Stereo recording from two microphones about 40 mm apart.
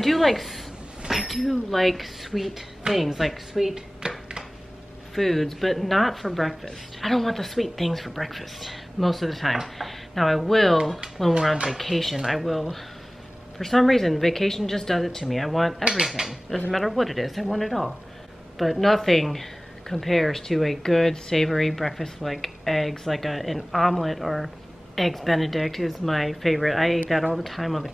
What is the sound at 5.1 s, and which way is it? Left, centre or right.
Speech, centre.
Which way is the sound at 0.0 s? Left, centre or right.
Centre.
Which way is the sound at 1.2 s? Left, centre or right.
Centre.